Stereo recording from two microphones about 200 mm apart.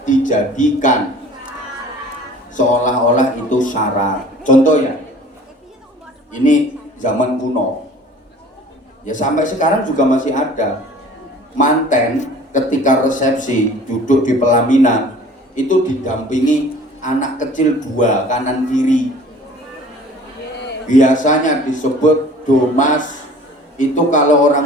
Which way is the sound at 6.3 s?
40° left (ahead or behind).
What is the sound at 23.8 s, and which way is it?
Speech, 40° left (ahead or behind).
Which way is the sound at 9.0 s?
40° left (ahead or behind).